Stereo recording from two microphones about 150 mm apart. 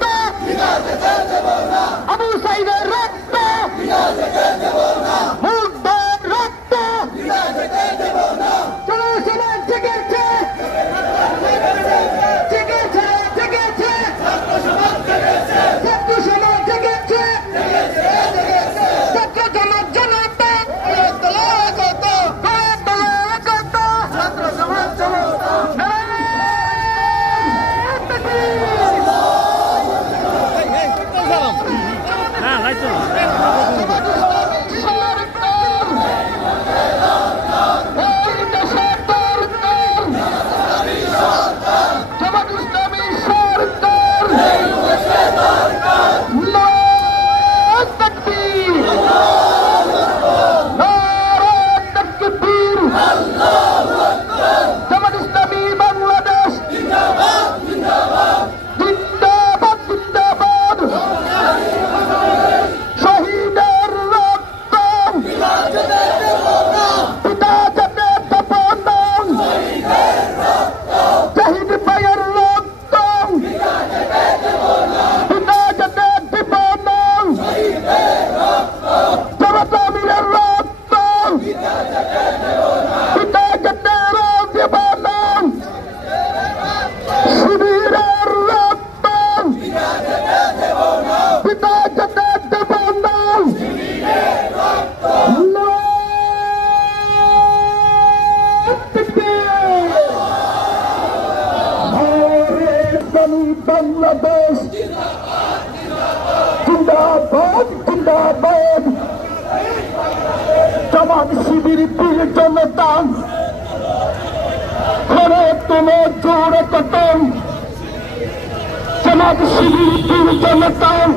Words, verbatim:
আবু সাইদের রক্ত মুগ্ধর রক্ত চলো সিনার জেগেছে জেগেছে জেগেছে ছাত্র সমাজ জেগেছে ছাত্র সমাজ জনতা ছাত্র সমাজ জনতা বাংলাদেশ জিন্দাবাদ জিন্দাবাদ জামাত শিবির বীর জনতা ঘরে তুমি জোরে কত জামাত শিবির বীর জনতা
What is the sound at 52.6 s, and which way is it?
Battle cry, 25° left (ahead or behind).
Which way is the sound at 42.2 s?
30° left (ahead or behind).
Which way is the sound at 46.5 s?
30° left (ahead or behind).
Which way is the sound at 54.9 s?
20° left (ahead or behind).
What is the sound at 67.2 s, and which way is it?
Music, 20° left (ahead or behind).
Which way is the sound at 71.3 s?
25° left (ahead or behind).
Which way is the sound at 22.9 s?
30° left (ahead or behind).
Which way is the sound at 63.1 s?
20° left (ahead or behind).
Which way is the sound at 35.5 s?
35° left (ahead or behind).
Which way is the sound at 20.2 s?
65° left (ahead or behind).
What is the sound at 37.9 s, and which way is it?
Music, 35° left (ahead or behind).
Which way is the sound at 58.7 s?
25° left (ahead or behind).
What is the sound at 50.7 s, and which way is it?
Crowd, 25° left (ahead or behind).